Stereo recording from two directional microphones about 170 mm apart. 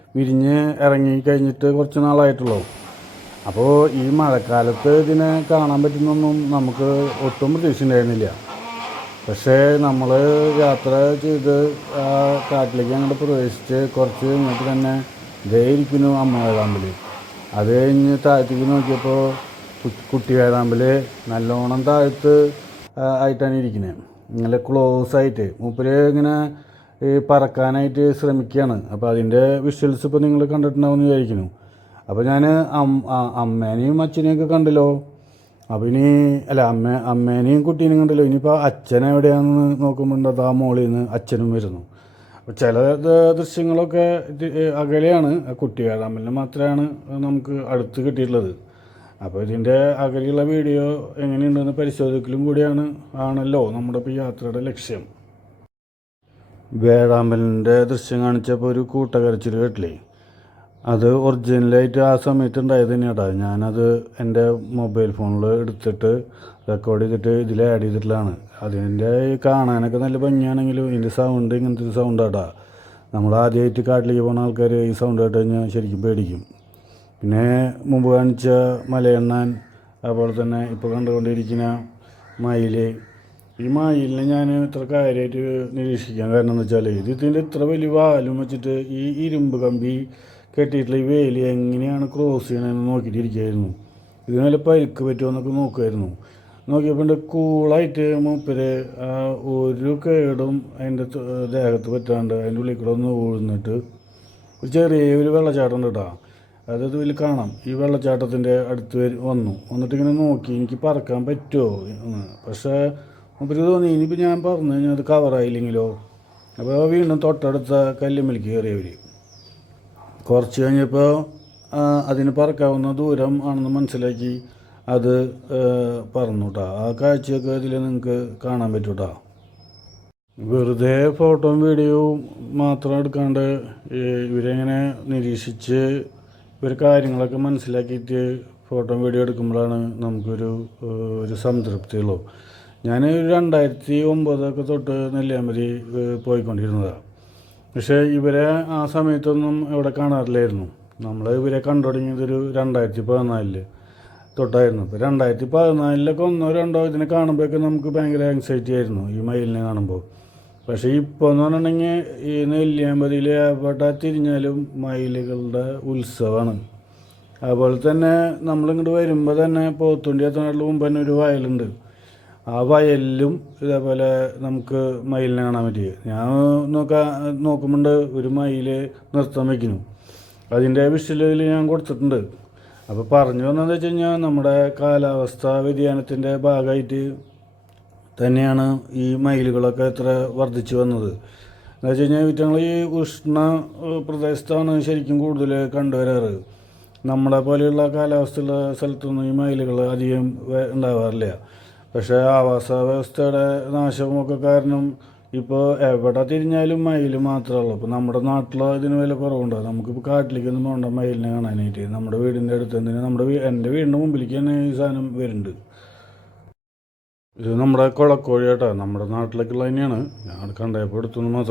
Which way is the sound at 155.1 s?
Centre (ahead or behind).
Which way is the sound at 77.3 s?
15° right (ahead or behind).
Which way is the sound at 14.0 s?
20° right (ahead or behind).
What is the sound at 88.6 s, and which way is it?
Speech, centre (ahead or behind).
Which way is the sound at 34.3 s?
15° right (ahead or behind).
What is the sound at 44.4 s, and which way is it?
Speech, centre (ahead or behind).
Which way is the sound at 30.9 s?
15° right (ahead or behind).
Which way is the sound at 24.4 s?
5° right (ahead or behind).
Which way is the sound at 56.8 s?
5° left (ahead or behind).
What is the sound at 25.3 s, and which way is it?
Speech, centre (ahead or behind).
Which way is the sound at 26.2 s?
15° right (ahead or behind).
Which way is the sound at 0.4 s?
20° right (ahead or behind).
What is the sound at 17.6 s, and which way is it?
Speech, 15° right (ahead or behind).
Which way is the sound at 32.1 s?
25° right (ahead or behind).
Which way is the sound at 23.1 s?
20° right (ahead or behind).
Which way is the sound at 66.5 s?
5° right (ahead or behind).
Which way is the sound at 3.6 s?
10° right (ahead or behind).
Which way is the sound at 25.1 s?
10° right (ahead or behind).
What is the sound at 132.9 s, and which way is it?
Speech, 5° right (ahead or behind).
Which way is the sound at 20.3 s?
15° right (ahead or behind).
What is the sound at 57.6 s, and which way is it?
Speech, centre (ahead or behind).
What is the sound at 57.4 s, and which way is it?
Speech, 15° right (ahead or behind).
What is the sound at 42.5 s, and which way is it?
Speech, 5° left (ahead or behind).